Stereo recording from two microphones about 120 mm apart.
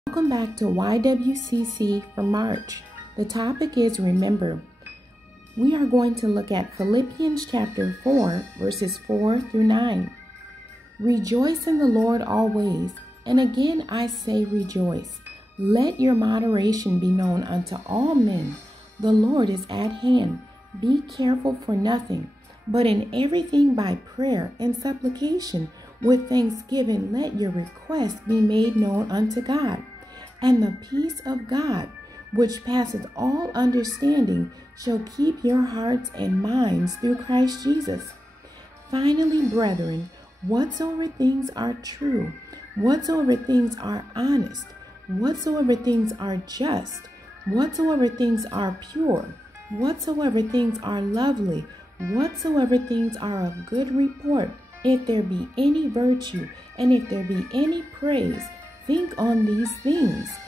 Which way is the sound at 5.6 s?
40° right (ahead or behind).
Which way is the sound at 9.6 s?
40° right (ahead or behind).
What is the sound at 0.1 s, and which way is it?
Speech, 30° right (ahead or behind).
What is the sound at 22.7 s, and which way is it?
A woman's voice, 50° right (ahead or behind).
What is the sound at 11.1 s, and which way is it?
Speech, 30° right (ahead or behind).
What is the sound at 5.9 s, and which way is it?
Speech, 30° right (ahead or behind).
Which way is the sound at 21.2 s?
30° right (ahead or behind).